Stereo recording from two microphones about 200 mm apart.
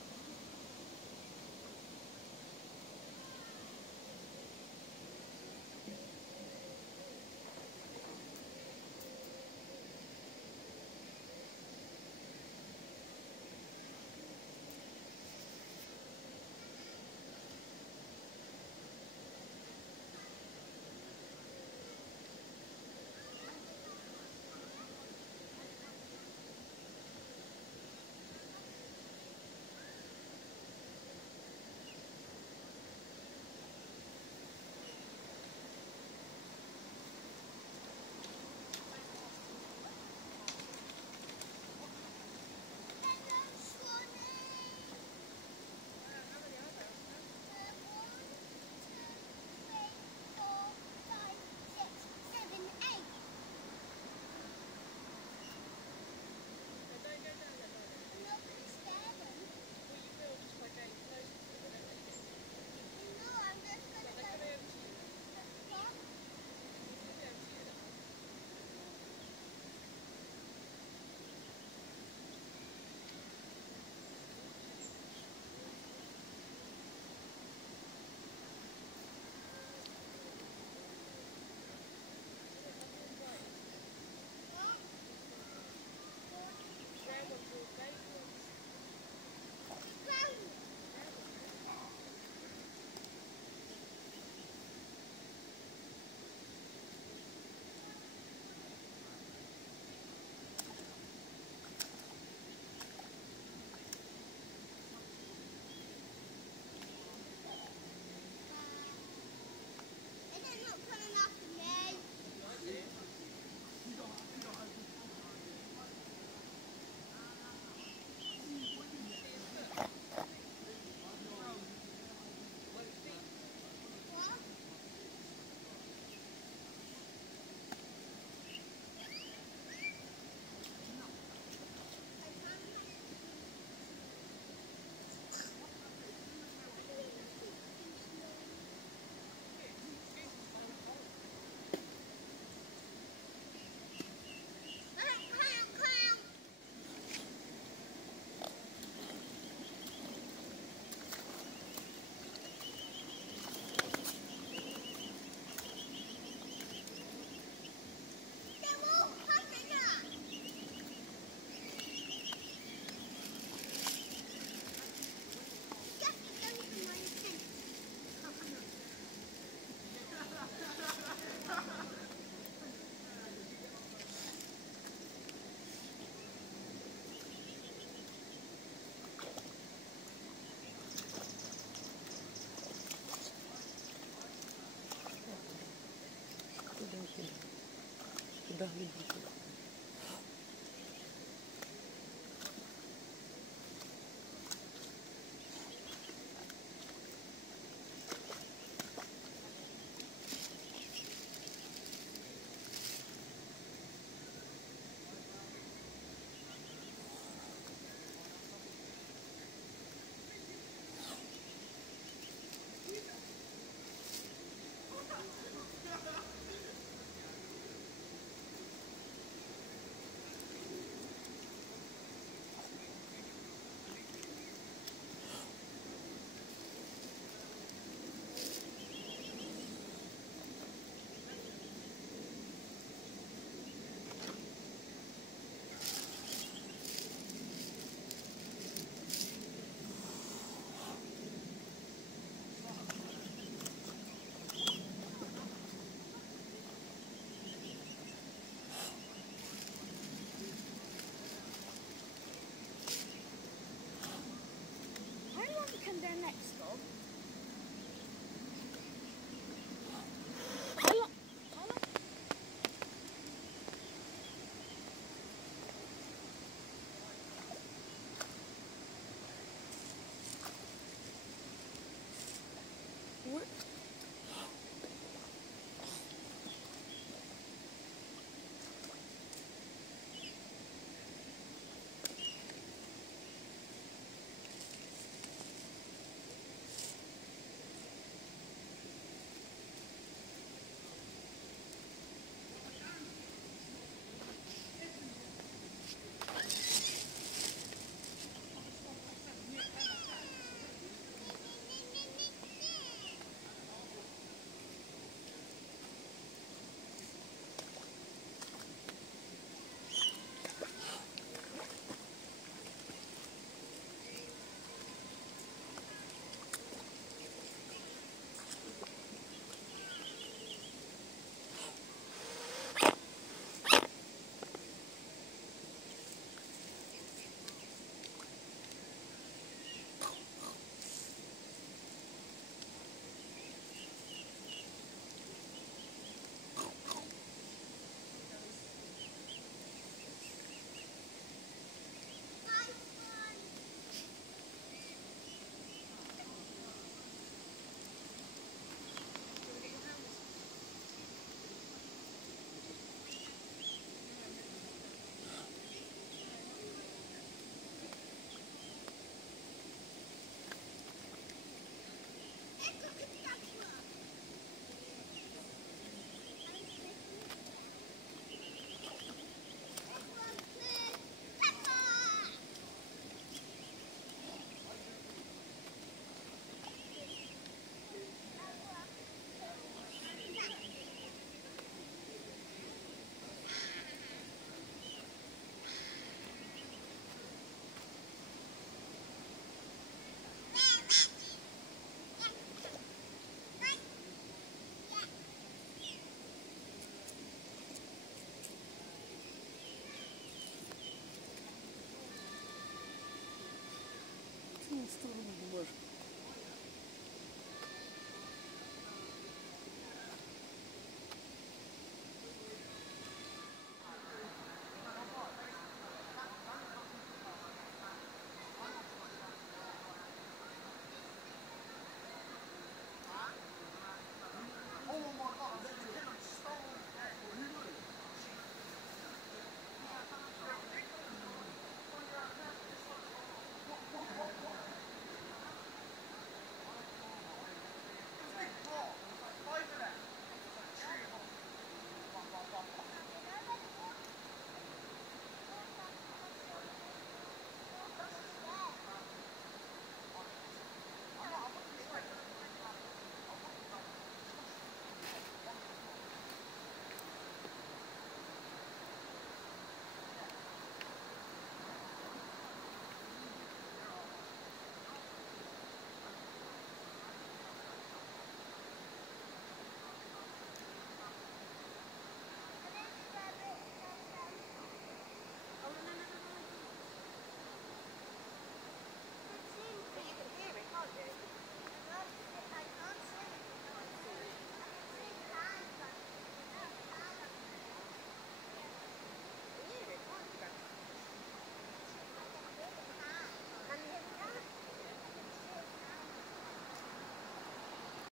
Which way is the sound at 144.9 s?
45° left (ahead or behind).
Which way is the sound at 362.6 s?
65° left (ahead or behind).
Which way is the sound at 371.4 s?
65° left (ahead or behind).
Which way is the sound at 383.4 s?
55° left (ahead or behind).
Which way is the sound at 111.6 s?
40° left (ahead or behind).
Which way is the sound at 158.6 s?
45° left (ahead or behind).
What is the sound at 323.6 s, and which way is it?
Dog, 5° left (ahead or behind).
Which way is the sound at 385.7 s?
55° left (ahead or behind).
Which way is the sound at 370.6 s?
65° left (ahead or behind).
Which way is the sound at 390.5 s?
60° left (ahead or behind).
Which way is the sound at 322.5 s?
Centre (ahead or behind).